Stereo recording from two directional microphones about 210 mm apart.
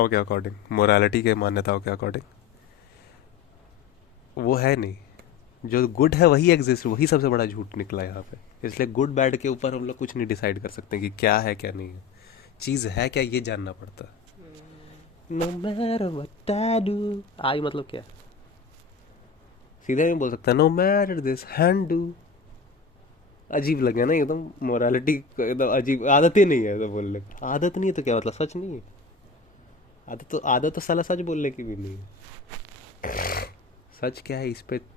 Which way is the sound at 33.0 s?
45° left (ahead or behind).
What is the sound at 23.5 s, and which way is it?
Speech, 45° left (ahead or behind).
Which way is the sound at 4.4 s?
45° left (ahead or behind).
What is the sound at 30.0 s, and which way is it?
Speech, 40° left (ahead or behind).